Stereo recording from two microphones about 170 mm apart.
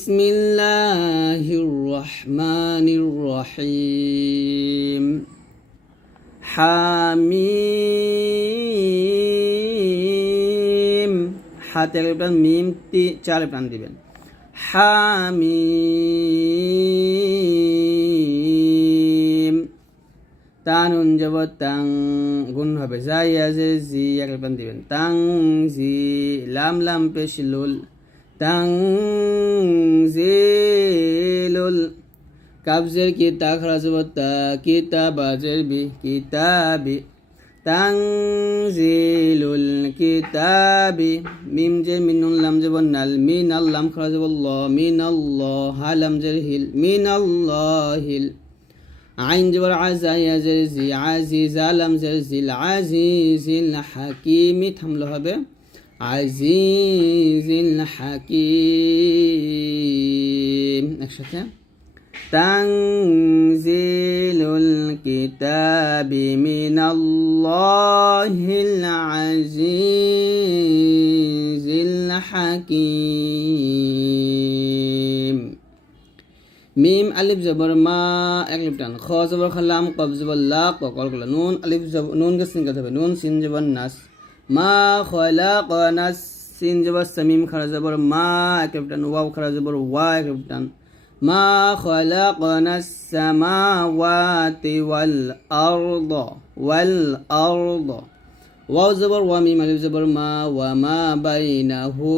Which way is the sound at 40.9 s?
15° left (ahead or behind).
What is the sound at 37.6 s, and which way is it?
Speech, 15° left (ahead or behind).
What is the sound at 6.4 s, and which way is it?
Mantra, 15° left (ahead or behind).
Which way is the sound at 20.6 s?
15° left (ahead or behind).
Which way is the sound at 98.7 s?
35° left (ahead or behind).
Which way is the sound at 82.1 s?
30° left (ahead or behind).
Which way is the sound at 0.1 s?
40° left (ahead or behind).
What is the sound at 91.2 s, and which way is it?
Speech, 30° left (ahead or behind).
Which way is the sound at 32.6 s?
25° left (ahead or behind).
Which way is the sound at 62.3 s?
15° left (ahead or behind).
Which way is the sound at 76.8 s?
30° left (ahead or behind).